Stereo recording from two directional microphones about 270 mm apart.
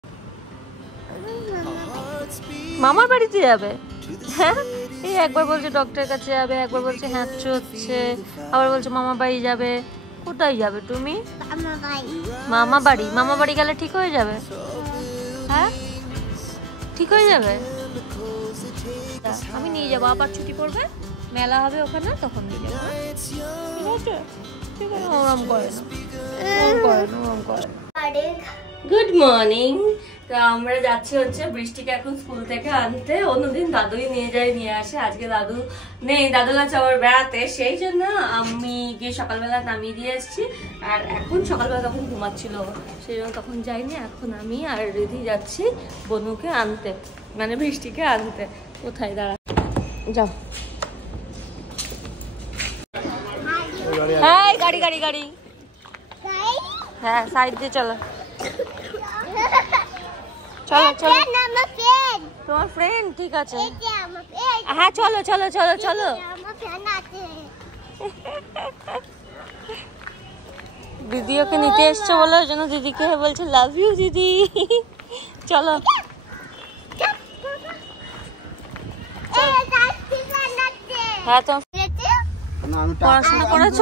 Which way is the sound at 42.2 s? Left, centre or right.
Centre.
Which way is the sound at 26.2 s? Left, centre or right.
Centre.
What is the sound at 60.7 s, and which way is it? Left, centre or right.
A child's voice, centre.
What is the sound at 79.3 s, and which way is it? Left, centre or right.
Children playing, centre.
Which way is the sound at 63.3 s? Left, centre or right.
Centre.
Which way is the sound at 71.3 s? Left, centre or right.
Centre.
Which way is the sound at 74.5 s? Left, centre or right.
Right.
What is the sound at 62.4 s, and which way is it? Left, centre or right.
A woman's voice, right.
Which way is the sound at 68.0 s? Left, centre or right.
Centre.